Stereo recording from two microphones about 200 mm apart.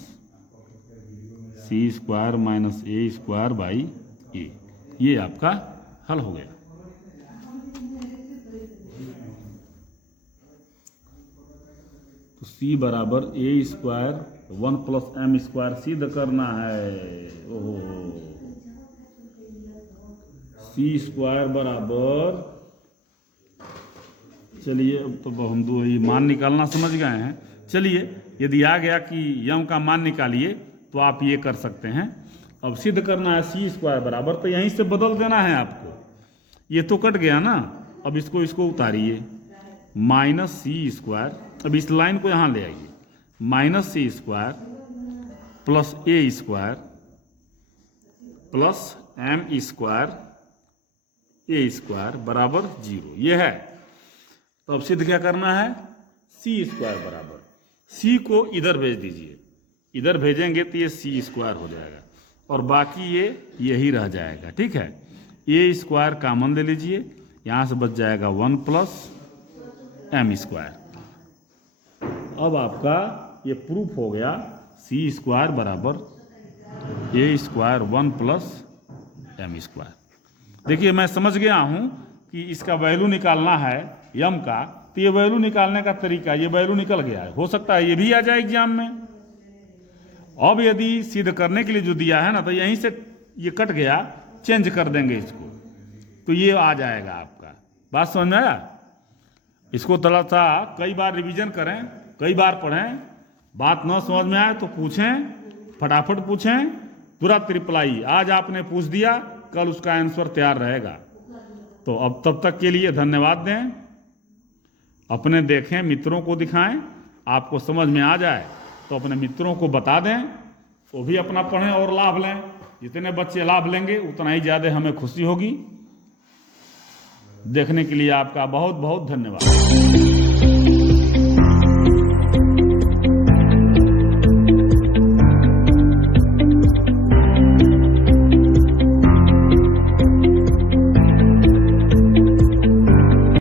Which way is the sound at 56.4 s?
30° left (ahead or behind).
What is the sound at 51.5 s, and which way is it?
A man's voice, 55° left (ahead or behind).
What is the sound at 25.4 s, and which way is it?
A man's voice, 45° left (ahead or behind).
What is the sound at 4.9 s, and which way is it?
A man's voice, 50° left (ahead or behind).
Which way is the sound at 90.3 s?
45° left (ahead or behind).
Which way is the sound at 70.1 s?
55° left (ahead or behind).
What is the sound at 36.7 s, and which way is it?
A man's voice, 45° left (ahead or behind).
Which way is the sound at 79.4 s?
65° left (ahead or behind).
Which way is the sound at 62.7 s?
55° left (ahead or behind).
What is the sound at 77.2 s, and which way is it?
Speech, 60° left (ahead or behind).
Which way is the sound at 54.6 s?
60° left (ahead or behind).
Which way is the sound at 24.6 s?
25° left (ahead or behind).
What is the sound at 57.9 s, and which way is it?
A man's voice, 50° left (ahead or behind).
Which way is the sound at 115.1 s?
45° left (ahead or behind).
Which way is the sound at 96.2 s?
45° left (ahead or behind).